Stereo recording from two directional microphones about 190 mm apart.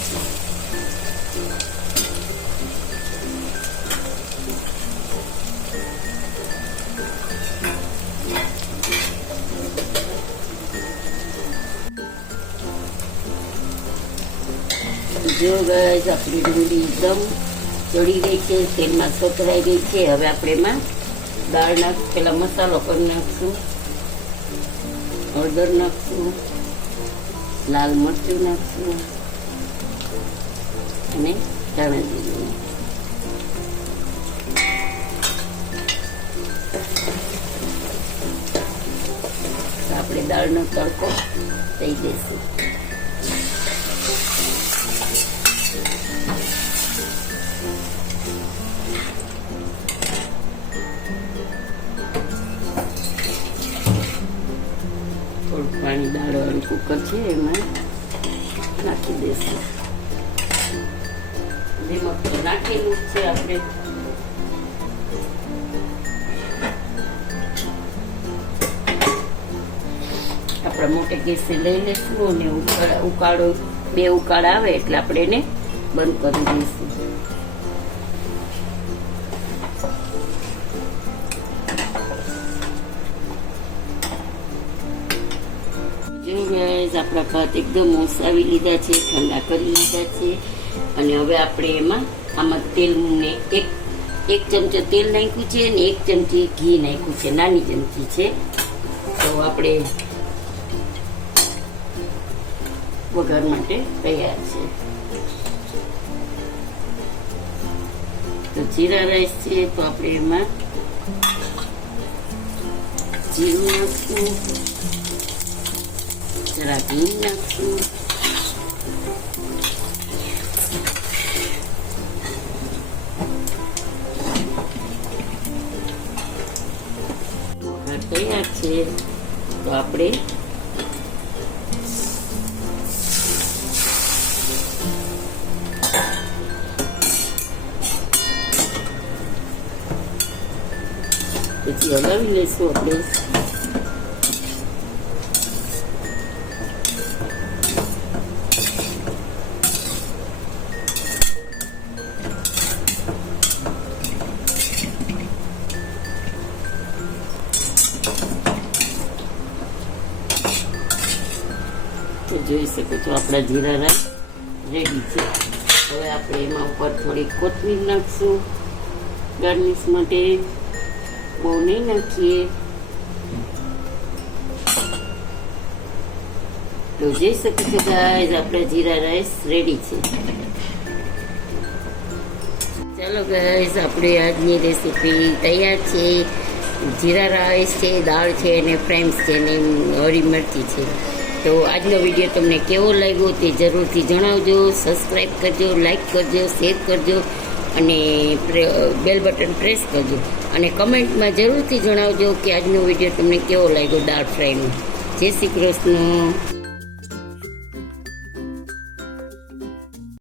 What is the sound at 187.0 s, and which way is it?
Speech, 60° left (ahead or behind).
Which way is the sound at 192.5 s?
60° left (ahead or behind).